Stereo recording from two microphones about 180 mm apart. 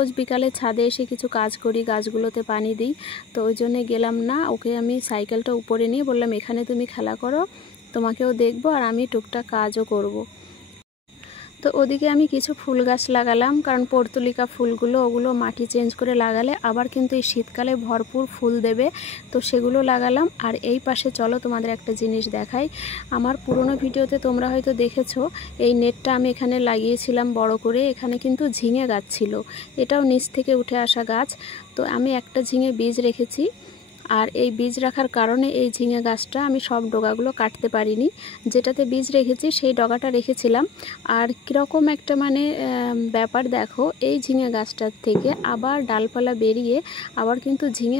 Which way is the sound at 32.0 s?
35° left (ahead or behind).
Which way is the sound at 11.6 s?
35° left (ahead or behind).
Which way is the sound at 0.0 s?
35° left (ahead or behind).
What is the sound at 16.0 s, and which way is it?
Speech, 35° left (ahead or behind).